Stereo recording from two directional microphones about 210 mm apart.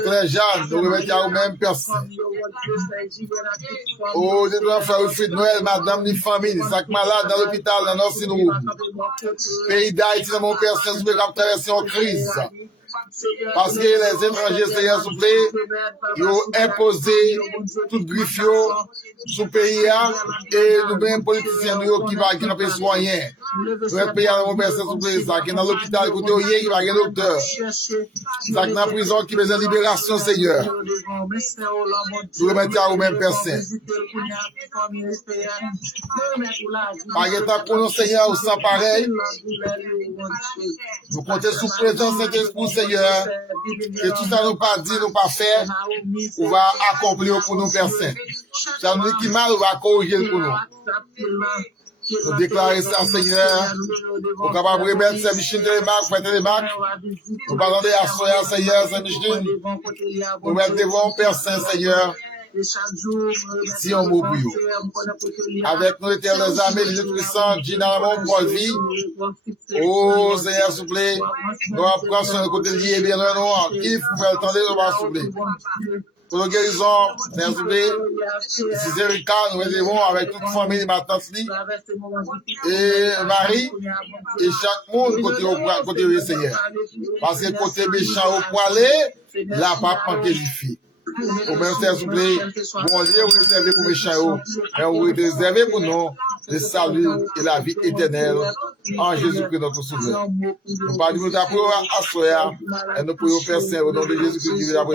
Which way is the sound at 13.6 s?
Centre (ahead or behind).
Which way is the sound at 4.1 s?
Centre (ahead or behind).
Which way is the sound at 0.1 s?
Centre (ahead or behind).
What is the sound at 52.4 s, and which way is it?
Speech, centre (ahead or behind).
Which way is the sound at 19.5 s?
Centre (ahead or behind).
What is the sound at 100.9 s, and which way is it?
Speech, centre (ahead or behind).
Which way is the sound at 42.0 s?
Centre (ahead or behind).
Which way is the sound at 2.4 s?
55° left (ahead or behind).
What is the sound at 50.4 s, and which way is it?
Speech, 20° right (ahead or behind).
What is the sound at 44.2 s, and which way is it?
Speech, centre (ahead or behind).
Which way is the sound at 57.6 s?
Centre (ahead or behind).